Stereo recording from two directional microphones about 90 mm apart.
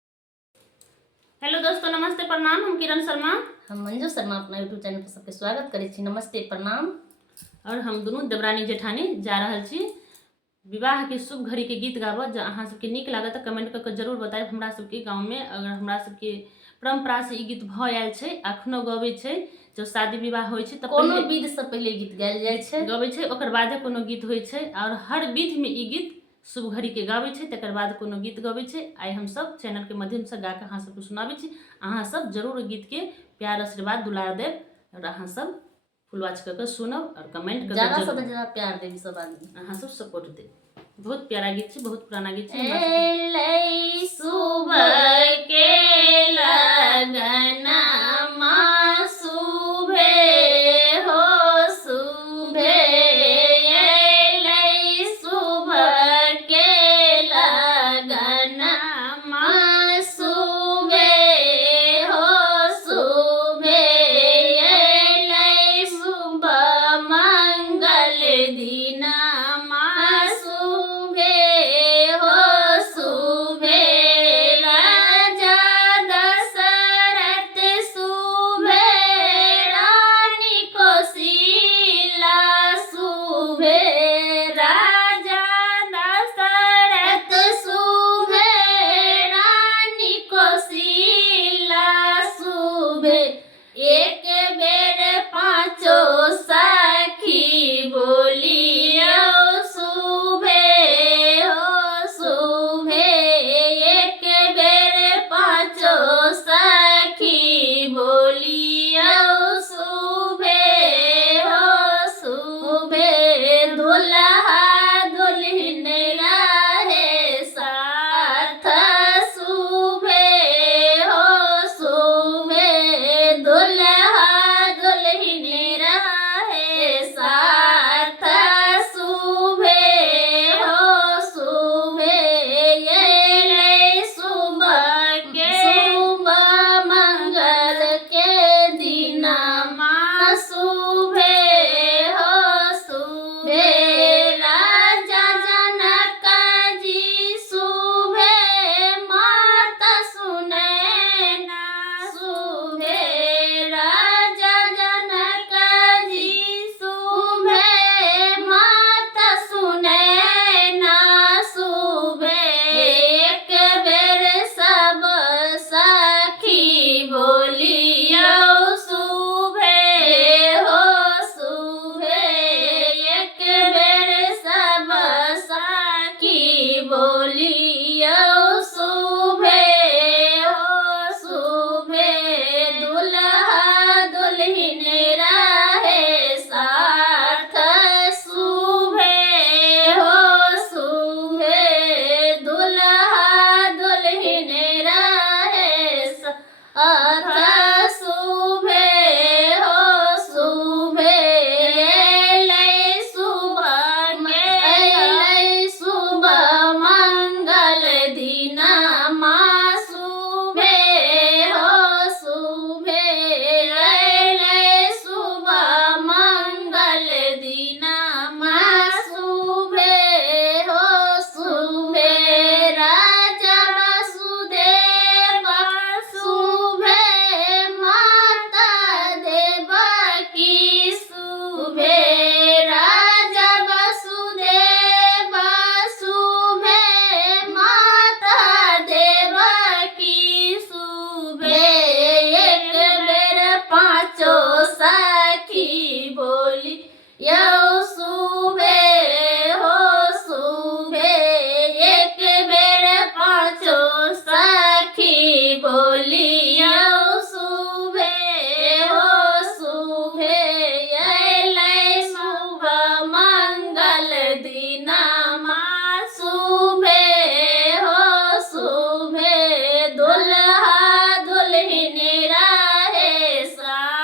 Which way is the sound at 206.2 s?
45° right (ahead or behind).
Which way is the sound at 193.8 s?
40° right (ahead or behind).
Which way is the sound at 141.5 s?
15° left (ahead or behind).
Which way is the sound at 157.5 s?
40° right (ahead or behind).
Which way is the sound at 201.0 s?
40° right (ahead or behind).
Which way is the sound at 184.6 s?
20° left (ahead or behind).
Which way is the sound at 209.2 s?
45° right (ahead or behind).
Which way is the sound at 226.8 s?
40° right (ahead or behind).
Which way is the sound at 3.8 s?
45° right (ahead or behind).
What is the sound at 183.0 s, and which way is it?
Singing, 40° right (ahead or behind).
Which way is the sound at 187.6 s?
40° right (ahead or behind).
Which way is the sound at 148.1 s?
45° right (ahead or behind).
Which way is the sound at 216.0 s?
50° right (ahead or behind).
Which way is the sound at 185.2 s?
40° right (ahead or behind).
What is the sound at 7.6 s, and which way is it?
A woman's voice, 20° left (ahead or behind).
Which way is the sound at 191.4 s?
40° right (ahead or behind).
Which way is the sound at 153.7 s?
40° right (ahead or behind).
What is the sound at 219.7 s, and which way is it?
Child singing, 40° right (ahead or behind).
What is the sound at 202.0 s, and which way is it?
Child singing, 15° left (ahead or behind).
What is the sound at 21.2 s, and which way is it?
A woman's voice, 45° right (ahead or behind).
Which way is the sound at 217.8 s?
15° left (ahead or behind).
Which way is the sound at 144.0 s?
50° right (ahead or behind).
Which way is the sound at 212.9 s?
45° right (ahead or behind).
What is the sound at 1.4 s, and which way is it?
A woman's voice, 20° left (ahead or behind).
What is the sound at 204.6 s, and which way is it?
Child singing, 45° right (ahead or behind).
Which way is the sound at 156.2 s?
20° left (ahead or behind).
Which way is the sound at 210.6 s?
45° right (ahead or behind).